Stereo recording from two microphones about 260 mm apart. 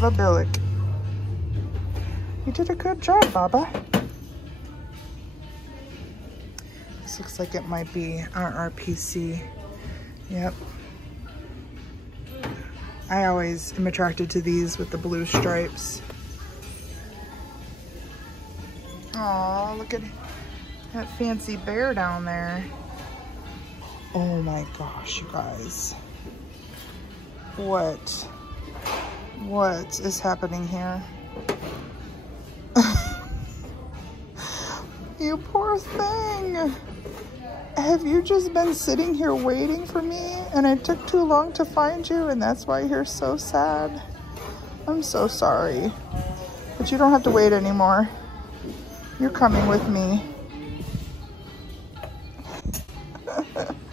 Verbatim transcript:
Billick. You did a good job, Baba. This looks like it might be R R P C. Yep. I always am attracted to these with the blue stripes. Aw, look at that fancy bear down there. Oh my gosh, you guys. What? What is happening here? You poor thing. Have you just been sitting here waiting for me and it took too long to find you and that's why you're so sad? I'm so sorry. But you don't have to wait anymore. You're coming with me.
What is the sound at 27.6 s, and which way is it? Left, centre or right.
Speech, centre.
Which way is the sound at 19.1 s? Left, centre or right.
Centre.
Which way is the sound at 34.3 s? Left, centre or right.
Centre.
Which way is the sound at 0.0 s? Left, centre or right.
Centre.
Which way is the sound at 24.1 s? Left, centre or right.
Left.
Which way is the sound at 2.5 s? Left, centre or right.
Centre.